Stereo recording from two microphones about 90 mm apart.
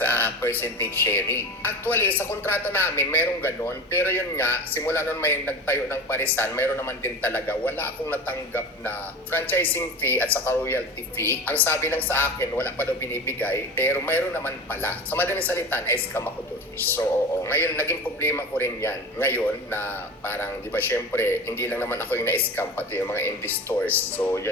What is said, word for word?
uh, percentage sharing. Actually, sa kontrata namin, mayroong ganon. Pero yun nga, simula nun may nagtayo ng parisan, mayroon naman din talaga. Wala akong natanggap na franchising fee at saka royalty fee. Ang sabi lang sa akin, wala pa daw binibigay. Pero mayroon naman pala. Sa madaling salita, na-scam ako doon. So, oo. Ngayon, naging problema ko rin yan. Ngayon, na parang, di ba, syempre, hindi lang naman ako yung na-scam, pati yung mga investors. So,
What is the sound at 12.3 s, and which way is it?
Speech, 20° left (ahead or behind).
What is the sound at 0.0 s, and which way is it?
Speech, 20° left (ahead or behind).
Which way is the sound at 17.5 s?
25° left (ahead or behind).